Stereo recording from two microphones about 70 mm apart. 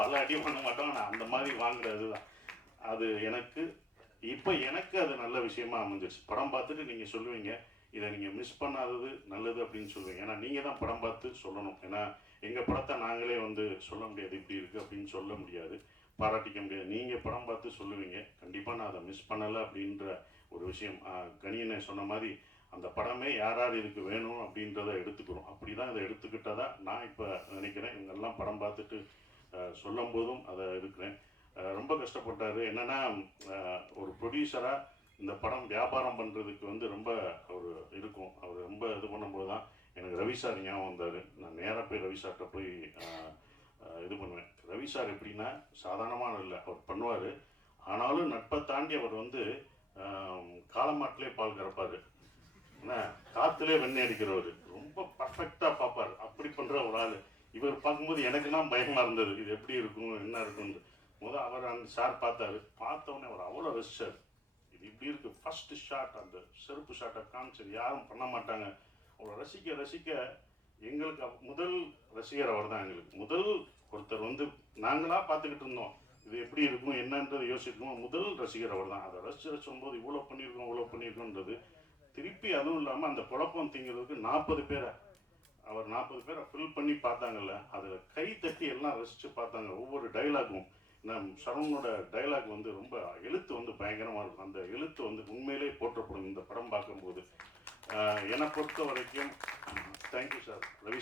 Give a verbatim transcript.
பல அடி வாங்க மாட்டோம். நான் அந்த மாதிரி வாங்குறது தான். அது எனக்கு இப்போ எனக்கு அது நல்ல விஷயமா அமைஞ்சிருச்சு. படம் பார்த்துட்டு நீங்கள் சொல்லுவீங்க இதை நீங்கள் மிஸ் பண்ணாதது நல்லது அப்படின்னு சொல்லுவீங்க. ஏன்னா நீங்கள் தான் படம் பார்த்து சொல்லணும். ஏன்னா எங்கள் படத்தை நாங்களே வந்து சொல்ல முடியாது, இப்படி இருக்குது அப்படின்னு சொல்ல முடியாது, பாராட்டிக்க முடியாது. நீங்கள் படம் பார்த்து சொல்லுவீங்க. கண்டிப்பாக நான் அதை மிஸ் பண்ணலை அப்படின்ற ஒரு விஷயம். கணியனை சொன்ன மாதிரி அந்த படமே யார் யார் இதுக்கு வேணும் அப்படின்றத எடுத்துக்கிறோம். அப்படி தான் இதை எடுத்துக்கிட்டதா நான் இப்போ நினைக்கிறேன். இவங்கெல்லாம் படம் பார்த்துட்டு சொல்லும் போதும் அதை இருக்கிறேன். ரொம்ப கஷ்டப்பட்டார். என்னென்னா ஒரு ப்ரொடியூசராக இந்த படம் வியாபாரம் பண்ணுறதுக்கு வந்து ரொம்ப ஒரு இருக்கும். அவர் ரொம்ப இது பண்ணும்போது தான் எனக்கு ரவி சார் ஞாபகம் வந்தார். நான் நேராக போய் ரவி சார்கிட்ட போய் இது பண்ணுவேன். ரவி சார் எப்படின்னா சாதாரணமான இல்லை, அவர் பண்ணுவார். ஆனாலும் நட்பை தாண்டி அவர் வந்து காலமாட்டிலே பால் கறப்பார், என்ன காற்றுலே வெண்ணெய் அடிக்கிறவர், ரொம்ப பர்ஃபெக்டாக பார்ப்பார். அப்படி பண்ணுற ஒரு ஆள். இவர் பார்க்கும்போது எனக்கு தான் பயமாக இருந்தது, இது எப்படி இருக்கும் என்ன இருக்குன்னு. முதல் அவர் அந்த சார் பார்த்தாரு. பார்த்தவொடனே அவர் அவ்வளோ ரசிச்சார். இது இப்படி இருக்குது. ஃபஸ்ட்டு ஷாட் அந்த செருப்பு ஷாட்டை காமிச்சது யாரும் பண்ண மாட்டாங்க. அவரை ரசிக்க ரசிக்க எங்களுக்கு முதல் ரசிகர் அவர் தான். எங்களுக்கு முதல் ஒருத்தர் வந்து நாங்களாக பார்த்துக்கிட்டு இருந்தோம் இது எப்படி இருக்கும் என்னன்றது யோசிக்கணும். முதல் ரசிகர் அவர் தான். அதை ரசிச்சு ரசிக்கும்போது இவ்வளோ பண்ணியிருக்கோம் இவ்வளோ பண்ணியிருக்கோன்றது திருப்பி அதுவும் இல்லாமல் அந்த குழப்பம் திங்கிறதுக்கு நாற்பது பேரை அவர் நாற்பது பேரை ஃபில் பண்ணி பார்த்தாங்கல்ல, அதில் கை தட்டி எல்லாம் ரசித்து பார்த்தாங்க. ஒவ்வொரு டைலாகும் நம் சரவணனோட டைலாக் வந்து ரொம்ப எழுத்து வந்து பயங்கரமாக இருக்கும். அந்த எழுத்து வந்து உண்மையிலே போற்றப்படும் இந்த படம் பார்க்கும்போது. என்னை பொறுத்த வரைக்கும் தேங்க்யூ சார் ரவி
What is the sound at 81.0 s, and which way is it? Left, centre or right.
A man's voice, left.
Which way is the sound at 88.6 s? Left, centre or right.
Left.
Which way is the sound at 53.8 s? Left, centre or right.
Left.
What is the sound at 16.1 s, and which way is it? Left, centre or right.
A man's voice, left.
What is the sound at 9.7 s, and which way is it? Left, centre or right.
Speech, left.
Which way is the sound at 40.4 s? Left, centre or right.
Left.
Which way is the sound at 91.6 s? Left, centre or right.
Left.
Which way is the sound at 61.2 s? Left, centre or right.
Left.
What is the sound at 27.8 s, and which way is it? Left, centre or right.
Speech, left.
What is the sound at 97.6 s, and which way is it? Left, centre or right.
Speech, left.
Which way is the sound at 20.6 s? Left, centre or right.
Left.